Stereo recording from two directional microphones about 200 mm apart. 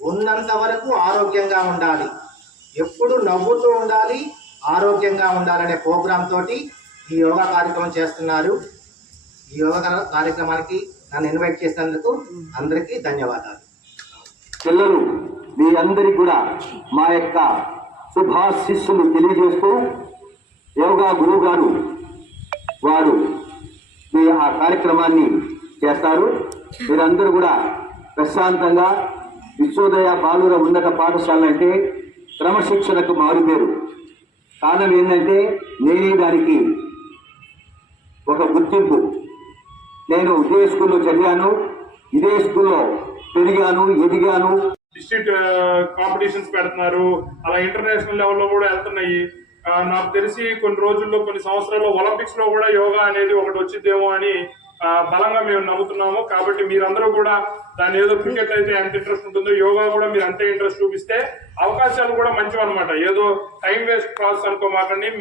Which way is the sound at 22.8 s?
25° right (ahead or behind).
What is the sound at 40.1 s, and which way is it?
A man's voice, 30° right (ahead or behind).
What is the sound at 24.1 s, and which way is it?
A man's voice, 25° right (ahead or behind).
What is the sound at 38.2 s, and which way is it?
A man's voice, 30° right (ahead or behind).